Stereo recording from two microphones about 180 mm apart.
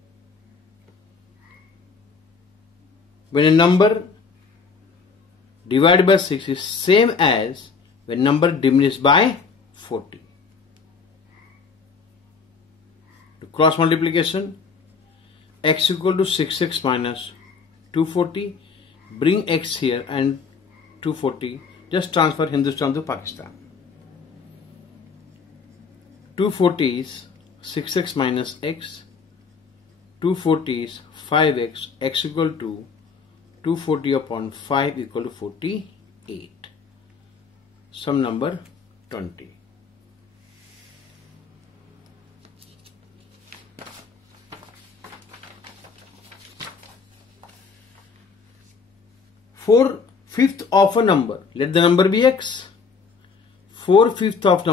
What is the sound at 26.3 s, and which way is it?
Speech, 30° left (ahead or behind).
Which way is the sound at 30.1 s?
30° left (ahead or behind).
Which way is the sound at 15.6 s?
30° left (ahead or behind).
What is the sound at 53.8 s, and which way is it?
Speech, 25° left (ahead or behind).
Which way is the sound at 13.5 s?
30° left (ahead or behind).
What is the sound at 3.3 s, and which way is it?
Speech, 25° left (ahead or behind).